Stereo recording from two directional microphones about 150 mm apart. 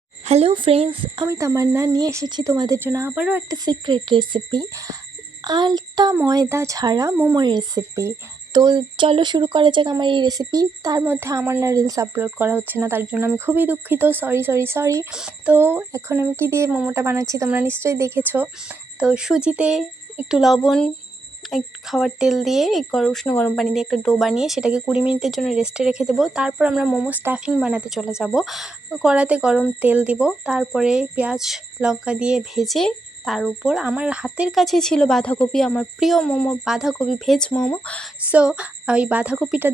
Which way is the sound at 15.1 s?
5° right (ahead or behind).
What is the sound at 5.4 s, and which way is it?
Child singing, 30° right (ahead or behind).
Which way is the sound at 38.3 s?
5° right (ahead or behind).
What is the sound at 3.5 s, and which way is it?
Speech, 30° right (ahead or behind).